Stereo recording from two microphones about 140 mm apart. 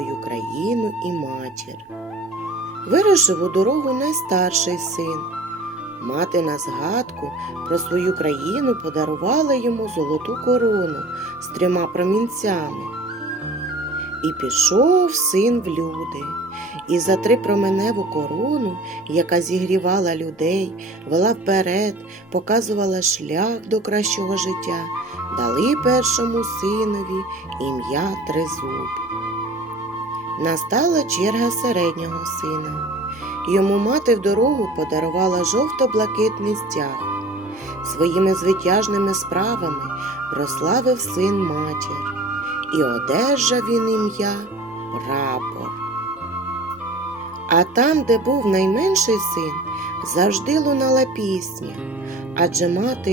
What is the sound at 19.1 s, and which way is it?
Speech, 65° right (ahead or behind).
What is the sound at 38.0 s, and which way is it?
Speech, 60° right (ahead or behind).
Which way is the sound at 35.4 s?
55° right (ahead or behind).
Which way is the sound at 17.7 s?
65° right (ahead or behind).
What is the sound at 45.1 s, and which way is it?
Music, 75° right (ahead or behind).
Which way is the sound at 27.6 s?
60° right (ahead or behind).